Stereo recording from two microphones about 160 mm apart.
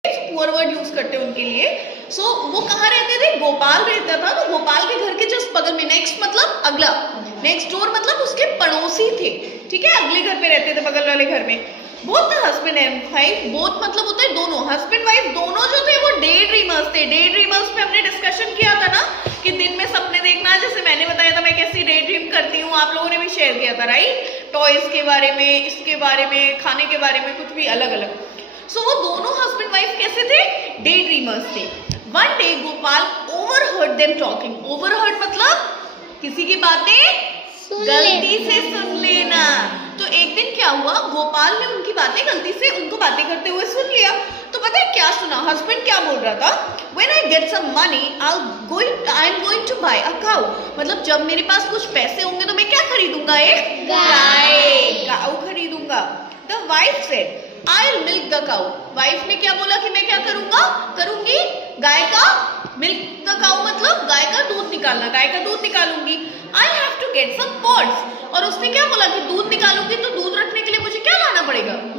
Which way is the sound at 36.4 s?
15° left (ahead or behind).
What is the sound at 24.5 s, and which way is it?
A woman's voice, 15° left (ahead or behind).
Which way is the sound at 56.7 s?
15° left (ahead or behind).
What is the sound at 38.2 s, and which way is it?
A woman's voice, 15° left (ahead or behind).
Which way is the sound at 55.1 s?
15° left (ahead or behind).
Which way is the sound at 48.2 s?
15° left (ahead or behind).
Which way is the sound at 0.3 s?
15° left (ahead or behind).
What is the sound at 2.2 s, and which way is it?
A woman's voice, 20° left (ahead or behind).